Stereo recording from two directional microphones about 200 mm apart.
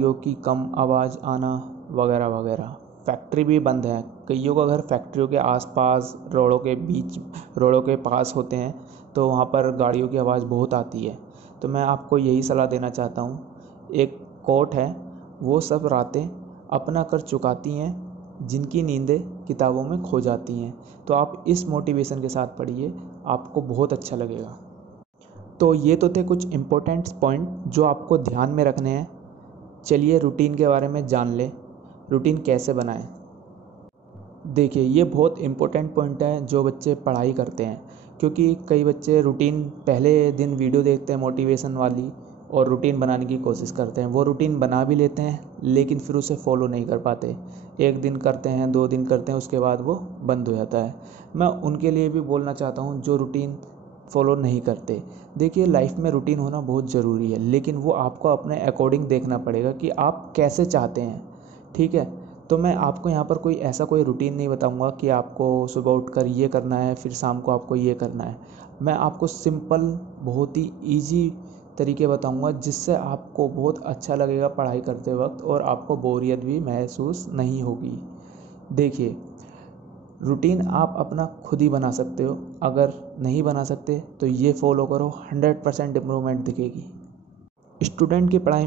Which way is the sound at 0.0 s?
35° right (ahead or behind).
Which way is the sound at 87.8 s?
35° right (ahead or behind).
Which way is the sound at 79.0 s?
45° right (ahead or behind).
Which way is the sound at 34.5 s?
30° right (ahead or behind).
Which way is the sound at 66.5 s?
40° right (ahead or behind).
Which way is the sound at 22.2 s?
35° right (ahead or behind).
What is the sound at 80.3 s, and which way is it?
A man's voice, 40° right (ahead or behind).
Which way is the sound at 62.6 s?
40° right (ahead or behind).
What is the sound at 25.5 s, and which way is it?
Speech, 35° right (ahead or behind).